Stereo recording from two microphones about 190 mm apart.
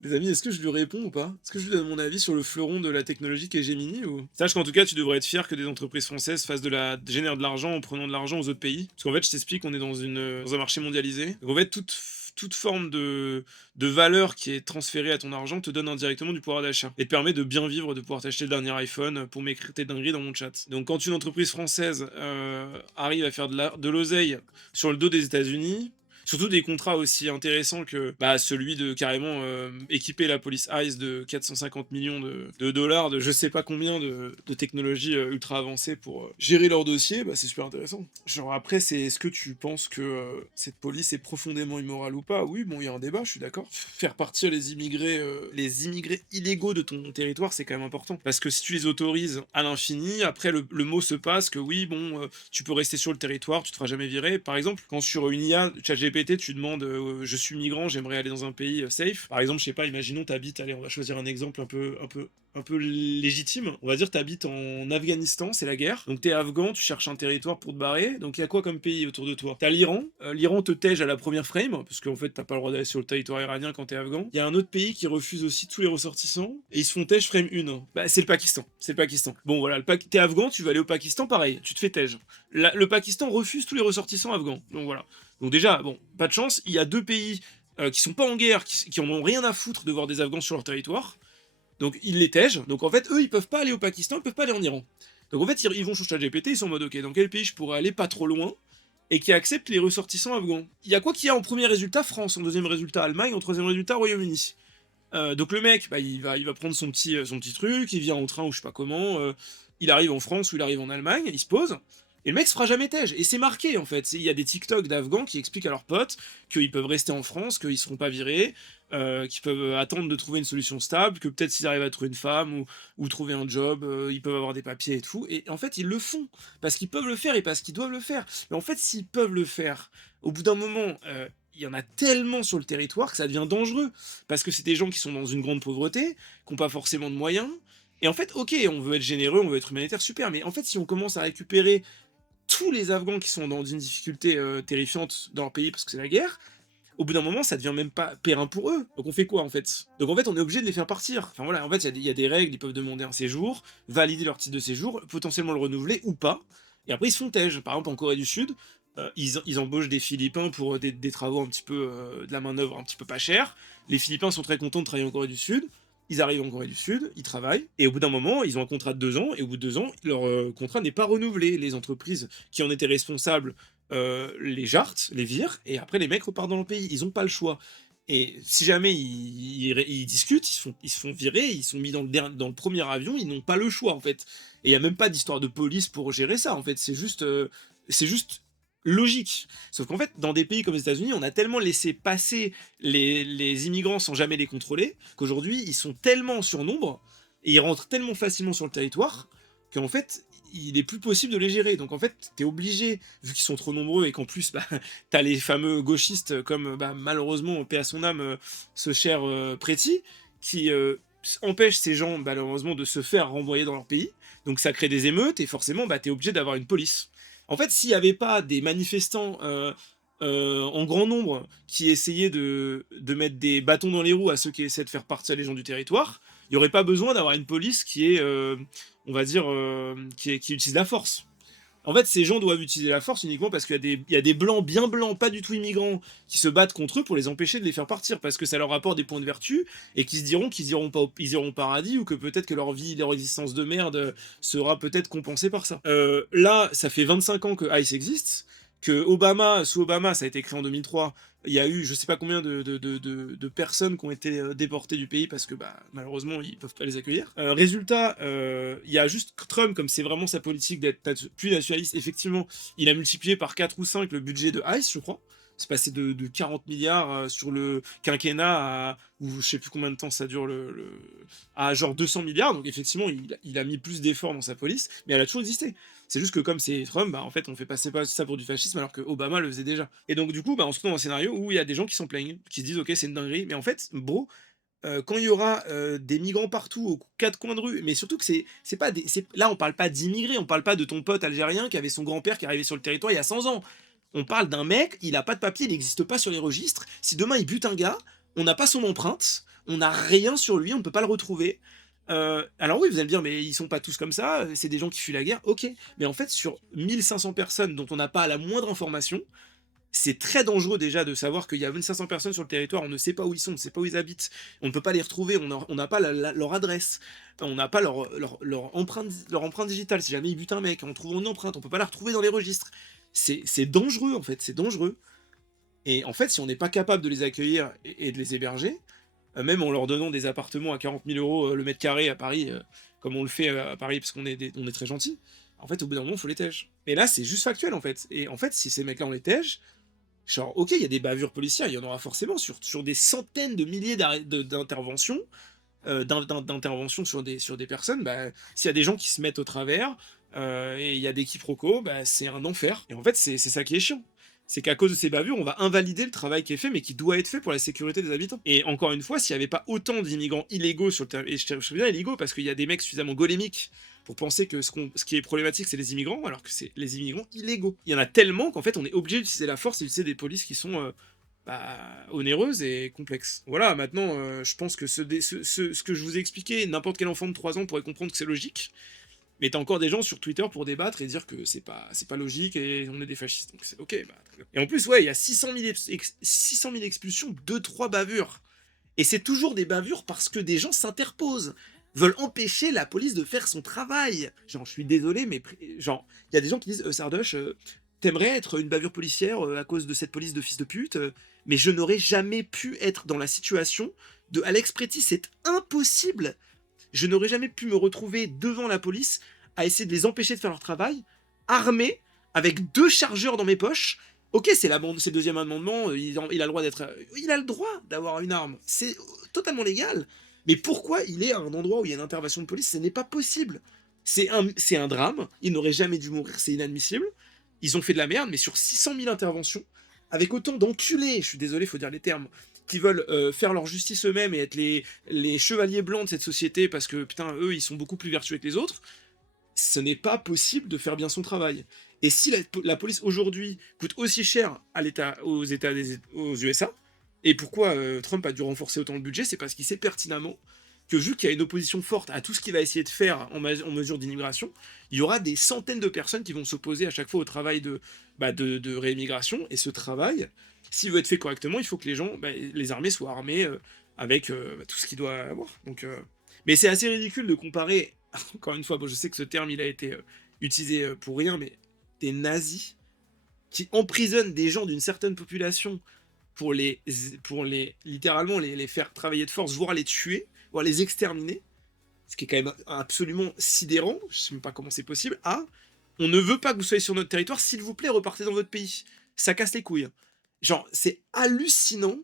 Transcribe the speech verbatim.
Les amis, est-ce que je lui réponds ou pas? Est-ce que je lui donne mon avis sur le fleuron de la technologie qu'est Gemini ou... Sache qu'en tout cas, tu devrais être fier que des entreprises françaises fassent de la... génèrent de l'argent en prenant de l'argent aux autres pays. Parce qu'en fait, je t'explique, on est dans, une... dans un marché mondialisé. Donc en fait, toute... toute forme de... de valeur qui est transférée à ton argent te donne indirectement du pouvoir d'achat. Et te permet de bien vivre, de pouvoir t'acheter le dernier iPhone pour m'écrire tes dingueries dans mon chat. Donc quand une entreprise française euh, arrive à faire de, la... de l'oseille sur le dos des États-Unis, surtout des contrats aussi intéressants que bah, celui de carrément euh, équiper la police ICE de quatre cent cinquante millions de, de dollars, de je sais pas combien de, de technologies euh, ultra avancées pour euh, gérer leur dossier, bah, c'est super intéressant. Genre après, c'est est-ce que tu penses que euh, cette police est profondément immorale ou pas? Oui, bon, il y a un débat, je suis d'accord. Faire partir les immigrés, euh, les immigrés illégaux de ton territoire, c'est quand même important. Parce que si tu les autorises à l'infini, après le, le mot se passe que oui, bon, euh, tu peux rester sur le territoire, tu te feras jamais virer. Par exemple, quand sur une I A, ChatGPT, tu demandes euh, je suis migrant, j'aimerais aller dans un pays euh, safe. Par exemple, je sais pas, imaginons t'habites, allez, on va choisir un exemple un peu, un peu, un peu légitime. On va dire t'habites en Afghanistan, c'est la guerre. Donc t'es afghan, tu cherches un territoire pour te barrer. Donc il y a quoi comme pays autour de toi? T'as l'Iran. Euh, L'Iran te tège à la première frame parce qu'en fait t'as pas le droit d'aller sur le territoire iranien quand t'es afghan. Il y a un autre pays qui refuse aussi tous les ressortissants et ils se font tège frame un. Bah c'est le Pakistan. C'est le Pakistan. Bon voilà, le pa t'es afghan, tu vas aller au Pakistan, pareil, tu te fais tège. La le Pakistan refuse tous les ressortissants afghans. Donc voilà. Donc déjà, bon, pas de chance, il y a deux pays euh, qui sont pas en guerre, qui, qui en ont rien à foutre de voir des Afghans sur leur territoire, donc ils les tègent, donc en fait, eux, ils peuvent pas aller au Pakistan, ils peuvent pas aller en Iran. Donc en fait, ils, ils vont sur ChatGPT, ils sont en mode, ok, dans quel pays je pourrais aller pas trop loin, et qui accepte les ressortissants afghans? Il y a quoi qu'il y a en premier résultat? France, en deuxième résultat, Allemagne, en troisième résultat, Royaume-Uni. Euh, donc le mec, bah, il, va, il va prendre son petit, son petit truc, il vient en train ou je sais pas comment, euh, il arrive en France ou il arrive en Allemagne, il se pose... Et le mec se fera jamais tège, et c'est marqué en fait. Il y a des TikTok d'Afghans qui expliquent à leurs potes qu'ils peuvent rester en France, qu'ils seront pas virés, euh, qu'ils peuvent attendre de trouver une solution stable, que peut-être s'ils arrivent à trouver une femme ou, ou trouver un job, euh, ils peuvent avoir des papiers et tout. Et en fait, ils le font, parce qu'ils peuvent le faire et parce qu'ils doivent le faire. Mais en fait, s'ils peuvent le faire, au bout d'un moment... Euh, il y en a tellement sur le territoire que ça devient dangereux. Parce que c'est des gens qui sont dans une grande pauvreté, qui n'ont pas forcément de moyens. Et en fait, ok, on veut être généreux, on veut être humanitaire, super. Mais en fait, si on commence à récupérer tous les Afghans qui sont dans une difficulté euh, terrifiante dans leur pays parce que c'est la guerre, au bout d'un moment, ça devient même pas périn pour eux. Donc on fait quoi en fait? Donc en fait, on est obligé de les faire partir. Enfin voilà, en fait, il y, y a des règles, ils peuvent demander un séjour, valider leur titre de séjour, potentiellement le renouveler ou pas. Et après, ils se font tège. Par exemple, en Corée du Sud, euh, ils, ils embauchent des Philippins pour des, des travaux un petit peu, euh, de la main-d'œuvre un petit peu pas chère. Les Philippins sont très contents de travailler en Corée du Sud. Ils arrivent en Corée du Sud, ils travaillent, et au bout d'un moment, ils ont un contrat de deux ans, et au bout de deux ans, leur euh, contrat n'est pas renouvelé. Les entreprises qui en étaient responsables euh, les jartent, les virent, et après les mecs repartent dans le pays. Ils n'ont pas le choix. Et si jamais ils, ils, ils discutent, ils se, font, ils se font virer, ils sont mis dans le, dernier, dans le premier avion, ils n'ont pas le choix, en fait. Et il n'y a même pas d'histoire de police pour gérer ça, en fait. C'est juste... Euh, c'est juste logique. Sauf qu'en fait, dans des pays comme les États-Unis, on a tellement laissé passer les, les immigrants sans jamais les contrôler, qu'aujourd'hui, ils sont tellement en surnombre, et ils rentrent tellement facilement sur le territoire, qu'en fait, il est plus possible de les gérer. Donc en fait, t'es obligé, vu qu'ils sont trop nombreux, et qu'en plus, bah, t'as les fameux gauchistes, comme bah, malheureusement, paix à son âme, ce cher euh, Preti, qui euh, empêchent ces gens, malheureusement, de se faire renvoyer dans leur pays. Donc ça crée des émeutes, et forcément, bah, t'es obligé d'avoir une police. En fait, s'il n'y avait pas des manifestants euh, euh, en grand nombre qui essayaient de, de mettre des bâtons dans les roues à ceux qui essaient de faire partir les gens du territoire, il n'y aurait pas besoin d'avoir une police qui est, euh, on va dire, euh, qui, est, qui utilise la force. En fait, ces gens doivent utiliser la force uniquement parce qu'il y a des, il y a des blancs bien blancs, pas du tout immigrants, qui se battent contre eux pour les empêcher de les faire partir, parce que ça leur apporte des points de vertu, et qui se diront qu'ils iront pas au, ils iront au paradis, ou que peut-être que leur vie, leur existence de merde sera peut-être compensée par ça. Euh, là, ça fait vingt-cinq ans que ICE existe, que Obama, sous Obama, ça a été créé en deux mille trois, il y a eu je sais pas combien de, de, de, de, de personnes qui ont été déportées du pays parce que bah malheureusement, ils peuvent pas les accueillir. Euh, résultat, il euh, y a juste Trump, comme c'est vraiment sa politique d'être plus nationaliste, effectivement, il a multiplié par quatre ou cinq le budget de ICE, je crois. C'est passé de, de quarante milliards euh, sur le quinquennat à, ou je sais plus combien de temps ça dure, le, le, à genre deux cents milliards. Donc effectivement, il, il a mis plus d'efforts dans sa police, mais elle a toujours existé. C'est juste que comme c'est Trump, bah, en fait, on fait passer pas ça pour du fascisme alors que Obama le faisait déjà. Et donc du coup, bah, on se retrouve dans un scénario où il y a des gens qui s'en plaignent, qui se disent ok, c'est une dinguerie, mais en fait, bro, euh, quand il y aura euh, des migrants partout aux quatre coins de rue, mais surtout que c'est c'est pas des, c'est, là on parle pas d'immigrés, on parle pas de ton pote algérien qui avait son grand-père qui est arrivé sur le territoire il y a cent ans. On parle d'un mec, il a pas de papier, il n'existe pas sur les registres. Si demain il bute un gars, on n'a pas son empreinte, on n'a rien sur lui, on ne peut pas le retrouver. Euh, alors oui, vous allez me dire, mais ils sont pas tous comme ça, c'est des gens qui fuient la guerre, ok. Mais en fait, sur mille cinq cents personnes dont on n'a pas la moindre information, c'est très dangereux déjà de savoir qu'il y a mille cinq cents personnes sur le territoire, on ne sait pas où ils sont, on ne sait pas où ils habitent, on ne peut pas les retrouver, on n'a pas la, la, leur adresse, on n'a pas leur, leur, leur, empreinte, leur empreinte digitale. Si jamais ils butent un mec, on trouve une empreinte, on ne peut pas la retrouver dans les registres. C'est dangereux en fait, c'est dangereux. Et en fait, si on n'est pas capable de les accueillir et, et de les héberger, euh, même en leur donnant des appartements à quarante mille euros euh, le mètre carré à Paris, euh, comme on le fait euh, à Paris parce qu'on est, des, on est très gentils, en fait, au bout d'un moment, il faut les tège. Et là, c'est juste factuel en fait. Et en fait, si ces mecs-là, on les tège, genre, ok, il y a des bavures policières, il y en aura forcément sur, sur des centaines de milliers d'interventions, euh, d'interventions sur des, sur des personnes, bah, s'il y a des gens qui se mettent au travers, Euh, et il y a des quiproquos, bah, c'est un enfer. Et en fait, c'est ça qui est chiant. C'est qu'à cause de ces bavures, on va invalider le travail qui est fait, mais qui doit être fait pour la sécurité des habitants. Et encore une fois, s'il n'y avait pas autant d'immigrants illégaux sur le terrain, et je veux dire illégaux parce qu'il y a des mecs suffisamment golémiques pour penser que ce, qu'on, ce qui est problématique, c'est les immigrants, alors que c'est les immigrants illégaux. Il y en a tellement qu'en fait, on est obligé d'utiliser la force et d'utiliser des polices qui sont euh, bah, onéreuses et complexes. Voilà, maintenant, euh, je pense que ce, ce, ce, ce que je vous ai expliqué, n'importe quel enfant de trois ans pourrait comprendre que c'est logique. Mais t'as encore des gens sur Twitter pour débattre et dire que c'est pas, c'est pas logique et on est des fascistes. Donc c'est ok, bah très bien. Et en plus, ouais, il y a six cent mille expulsions, deux trois bavures. Et c'est toujours des bavures parce que des gens s'interposent, veulent empêcher la police de faire son travail. Genre, je suis désolé, mais genre, il y a des gens qui disent euh, Sardoche, euh, t'aimerais être une bavure policière euh, à cause de cette police de fils de pute, euh, mais je n'aurais jamais pu être dans la situation de Alex Préti, c'est impossible. Je n'aurais jamais pu me retrouver devant la police à essayer de les empêcher de faire leur travail, armé, avec deux chargeurs dans mes poches. Ok, c'est le deuxième amendement, il, il a le droit d'être, il a le droit d'avoir une arme, c'est totalement légal. Mais pourquoi il est à un endroit où il y a une intervention de police? Ce n'est pas possible. C'est un, c'est un drame, il n'aurait jamais dû mourir, c'est inadmissible. Ils ont fait de la merde, mais sur six cent mille interventions, avec autant d'enculés, je suis désolé, il faut dire les termes, qui veulent euh, faire leur justice eux-mêmes et être les, les chevaliers blancs de cette société parce que, putain, eux, ils sont beaucoup plus vertueux que les autres, ce n'est pas possible de faire bien son travail. Et si la, la police, aujourd'hui, coûte aussi cher à l'État, aux États des, aux U S A, et pourquoi euh, Trump a dû renforcer autant le budget, c'est parce qu'il sait pertinemment que vu qu'il y a une opposition forte à tout ce qu'il va essayer de faire en, en mesure d'immigration, il y aura des centaines de personnes qui vont s'opposer à chaque fois au travail de, bah, de, de réimmigration, et ce travail... S'il veut être fait correctement, il faut que les gens, bah, les armées soient armées euh, avec euh, bah, tout ce qu'il doit avoir. Donc, euh... Mais c'est assez ridicule de comparer, encore une fois, bon, je sais que ce terme il a été euh, utilisé euh, pour rien, mais des nazis qui emprisonnent des gens d'une certaine population pour les, pour les littéralement les, les faire travailler de force, voire les tuer, voire les exterminer, ce qui est quand même absolument sidérant, je ne sais même pas comment c'est possible, à « on ne veut pas que vous soyez sur notre territoire, s'il vous plaît, repartez dans votre pays ». Ça casse les couilles. Genre, c'est hallucinant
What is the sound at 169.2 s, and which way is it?
Speech, 40° right (ahead or behind).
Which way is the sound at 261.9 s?
15° right (ahead or behind).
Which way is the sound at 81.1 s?
15° right (ahead or behind).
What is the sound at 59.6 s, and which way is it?
Speech, 35° left (ahead or behind).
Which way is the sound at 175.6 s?
5° right (ahead or behind).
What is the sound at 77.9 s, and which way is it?
Speech, 10° left (ahead or behind).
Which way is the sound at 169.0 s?
55° right (ahead or behind).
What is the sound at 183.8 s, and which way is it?
Speech, 30° right (ahead or behind).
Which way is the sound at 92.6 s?
20° right (ahead or behind).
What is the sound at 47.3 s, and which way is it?
Speech, 15° right (ahead or behind).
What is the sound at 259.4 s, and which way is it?
Speech, 85° right.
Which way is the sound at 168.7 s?
35° right (ahead or behind).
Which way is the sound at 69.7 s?
15° left (ahead or behind).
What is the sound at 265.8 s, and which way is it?
Speech, 55° right (ahead or behind).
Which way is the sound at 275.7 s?
20° right (ahead or behind).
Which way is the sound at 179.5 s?
50° right (ahead or behind).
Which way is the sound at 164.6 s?
40° right (ahead or behind).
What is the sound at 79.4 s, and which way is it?
Speech, 10° left (ahead or behind).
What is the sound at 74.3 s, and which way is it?
Speech, 30° left (ahead or behind).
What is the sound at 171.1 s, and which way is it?
A man's voice, 75° right (ahead or behind).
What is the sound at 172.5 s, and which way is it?
Speech, 45° right (ahead or behind).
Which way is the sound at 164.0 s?
5° right (ahead or behind).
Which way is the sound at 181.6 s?
55° right (ahead or behind).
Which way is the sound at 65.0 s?
15° left (ahead or behind).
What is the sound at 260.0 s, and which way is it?
Speech, 40° right (ahead or behind).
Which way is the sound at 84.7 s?
5° left (ahead or behind).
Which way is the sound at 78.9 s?
25° right (ahead or behind).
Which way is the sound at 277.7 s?
25° right (ahead or behind).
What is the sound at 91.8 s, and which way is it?
Speech, 15° left (ahead or behind).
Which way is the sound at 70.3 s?
5° left (ahead or behind).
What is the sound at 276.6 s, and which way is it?
Speech, 30° right (ahead or behind).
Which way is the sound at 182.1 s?
35° right (ahead or behind).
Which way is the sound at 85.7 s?
5° left (ahead or behind).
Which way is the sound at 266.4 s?
30° right (ahead or behind).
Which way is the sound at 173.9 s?
5° right (ahead or behind).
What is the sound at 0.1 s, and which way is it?
Speech, 25° right (ahead or behind).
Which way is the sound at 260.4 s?
55° right (ahead or behind).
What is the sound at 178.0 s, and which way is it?
Speech, 20° right (ahead or behind).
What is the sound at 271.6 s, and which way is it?
Speech, 15° right (ahead or behind).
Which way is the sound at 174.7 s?
20° right (ahead or behind).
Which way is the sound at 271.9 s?
30° right (ahead or behind).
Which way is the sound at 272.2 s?
5° right (ahead or behind).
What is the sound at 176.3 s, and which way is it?
Speech, 30° right (ahead or behind).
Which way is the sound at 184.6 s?
20° right (ahead or behind).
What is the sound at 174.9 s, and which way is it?
Speech, 40° right (ahead or behind).